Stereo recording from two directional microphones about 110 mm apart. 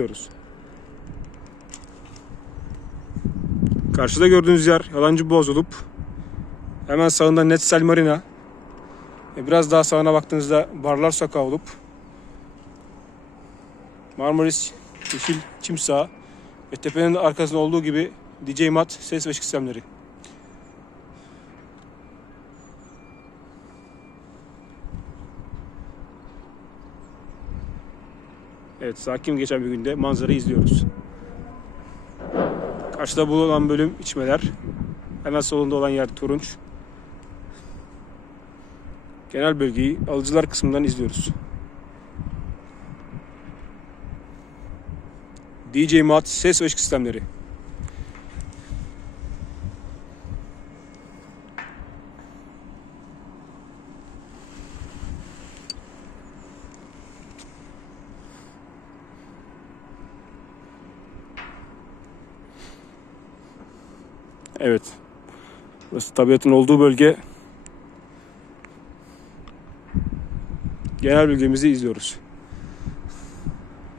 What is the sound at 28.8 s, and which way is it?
Speech, 10° left (ahead or behind).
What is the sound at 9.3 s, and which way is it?
Speech, centre (ahead or behind).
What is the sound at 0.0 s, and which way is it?
Speech, 5° left (ahead or behind).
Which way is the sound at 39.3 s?
10° left (ahead or behind).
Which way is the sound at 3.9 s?
5° left (ahead or behind).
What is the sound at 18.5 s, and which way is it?
Speech, 5° left (ahead or behind).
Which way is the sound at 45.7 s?
5° left (ahead or behind).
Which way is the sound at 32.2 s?
45° left (ahead or behind).